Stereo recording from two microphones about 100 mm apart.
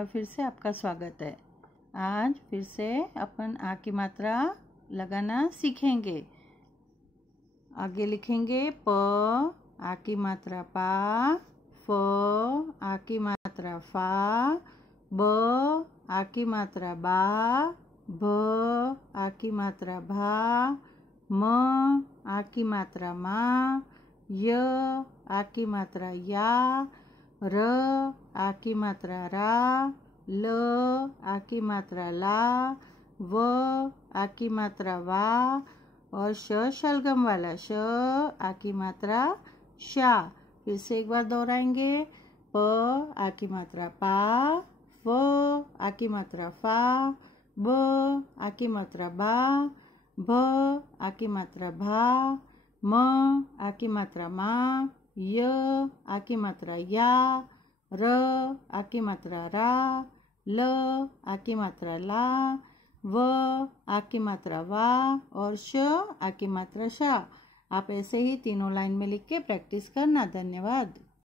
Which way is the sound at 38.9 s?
45° left (ahead or behind).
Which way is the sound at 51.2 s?
45° left (ahead or behind).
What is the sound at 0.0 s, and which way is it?
Speech, 20° left (ahead or behind).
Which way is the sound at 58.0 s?
60° left (ahead or behind).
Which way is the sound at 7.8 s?
30° left (ahead or behind).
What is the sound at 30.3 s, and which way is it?
Speech, 20° left (ahead or behind).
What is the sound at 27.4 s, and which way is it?
Speech, 20° left (ahead or behind).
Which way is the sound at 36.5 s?
35° left (ahead or behind).